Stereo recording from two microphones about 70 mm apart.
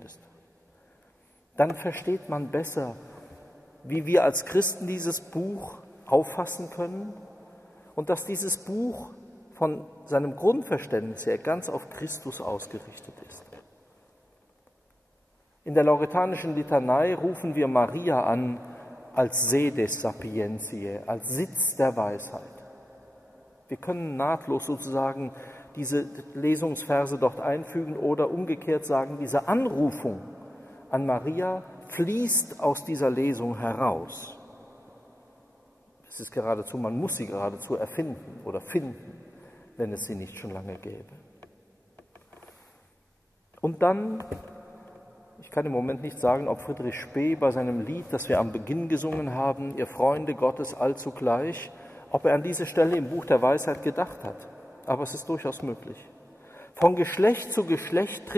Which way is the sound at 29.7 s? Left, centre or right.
Left.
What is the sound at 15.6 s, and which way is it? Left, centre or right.
A man's voice, left.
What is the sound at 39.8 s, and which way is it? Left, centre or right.
A man's voice, left.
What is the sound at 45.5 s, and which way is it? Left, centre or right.
A man's voice, left.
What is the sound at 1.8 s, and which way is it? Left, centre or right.
A man's voice, left.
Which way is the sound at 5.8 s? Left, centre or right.
Left.